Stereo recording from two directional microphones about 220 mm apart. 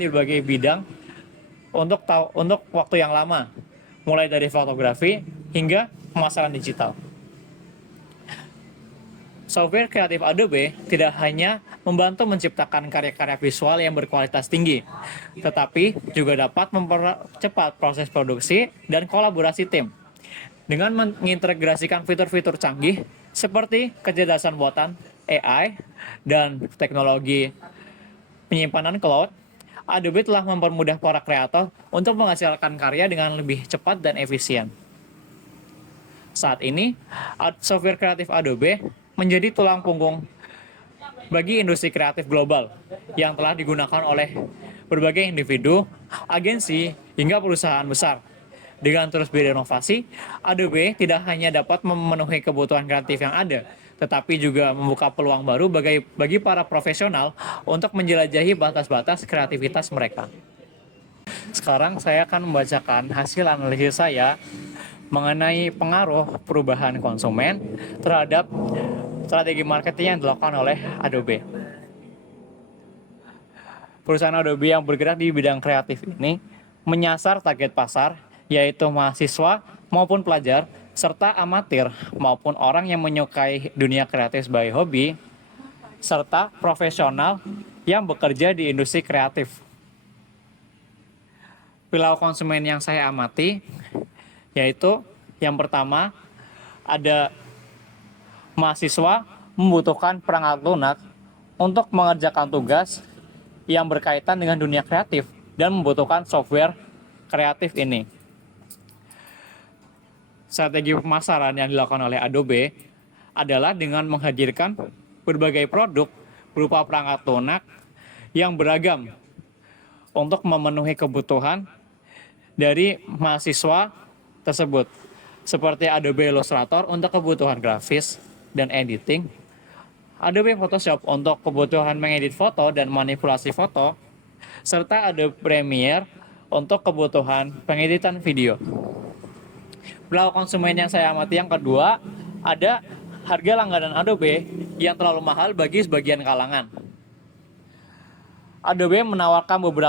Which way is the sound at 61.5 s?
45° left (ahead or behind).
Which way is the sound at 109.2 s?
40° left (ahead or behind).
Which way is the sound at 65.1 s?
35° left (ahead or behind).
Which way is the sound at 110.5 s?
40° left (ahead or behind).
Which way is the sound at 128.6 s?
40° left (ahead or behind).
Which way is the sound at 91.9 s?
35° left (ahead or behind).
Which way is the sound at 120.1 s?
35° left (ahead or behind).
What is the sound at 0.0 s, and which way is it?
Speech, 40° left (ahead or behind).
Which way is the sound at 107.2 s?
30° left (ahead or behind).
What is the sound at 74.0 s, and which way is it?
Speech, 40° left (ahead or behind).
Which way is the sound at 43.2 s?
40° left (ahead or behind).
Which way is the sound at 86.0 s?
25° left (ahead or behind).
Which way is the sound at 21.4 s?
45° left (ahead or behind).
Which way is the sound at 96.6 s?
35° left (ahead or behind).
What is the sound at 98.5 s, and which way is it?
Speech, 35° left (ahead or behind).